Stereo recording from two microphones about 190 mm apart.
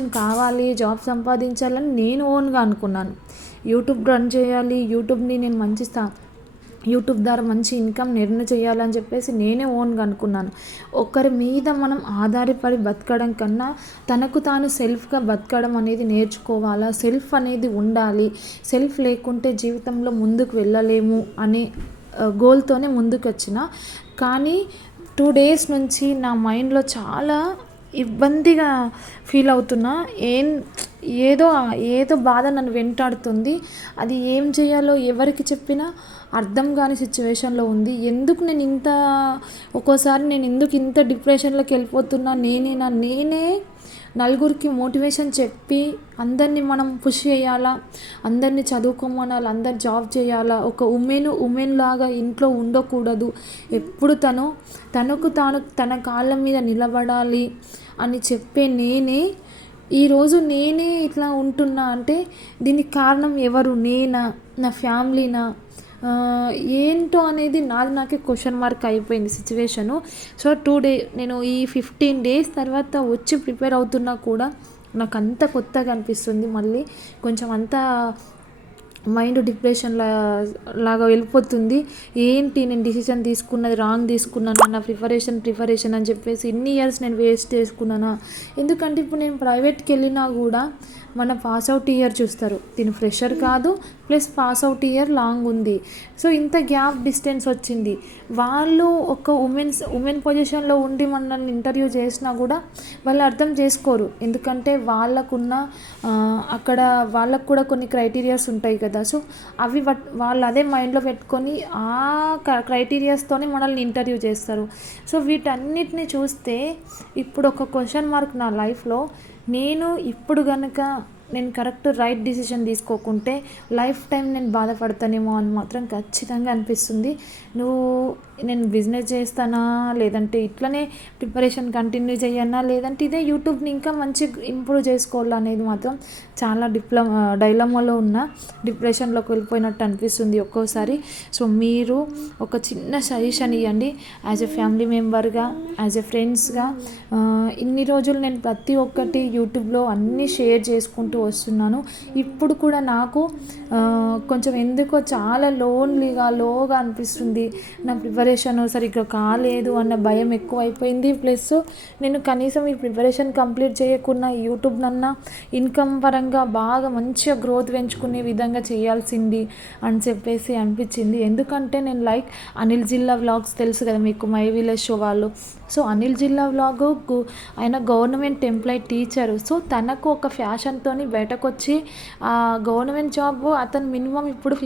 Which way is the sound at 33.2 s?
20° left (ahead or behind).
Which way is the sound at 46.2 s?
20° left (ahead or behind).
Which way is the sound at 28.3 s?
10° left (ahead or behind).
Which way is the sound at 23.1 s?
20° left (ahead or behind).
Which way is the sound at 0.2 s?
20° left (ahead or behind).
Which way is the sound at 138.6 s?
15° left (ahead or behind).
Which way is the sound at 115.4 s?
10° left (ahead or behind).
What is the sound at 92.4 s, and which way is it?
A woman's voice, 15° left (ahead or behind).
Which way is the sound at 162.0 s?
5° left (ahead or behind).